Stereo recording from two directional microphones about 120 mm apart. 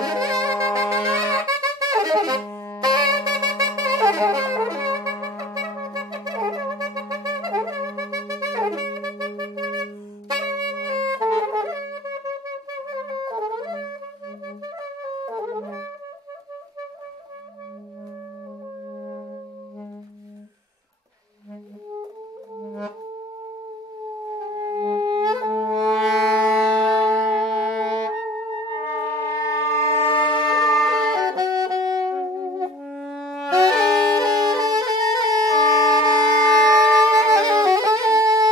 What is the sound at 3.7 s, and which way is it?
Saxophone, 25° right (ahead or behind).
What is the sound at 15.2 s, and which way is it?
Wind instrument, 30° right (ahead or behind).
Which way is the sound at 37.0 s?
30° right (ahead or behind).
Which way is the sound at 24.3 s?
30° right (ahead or behind).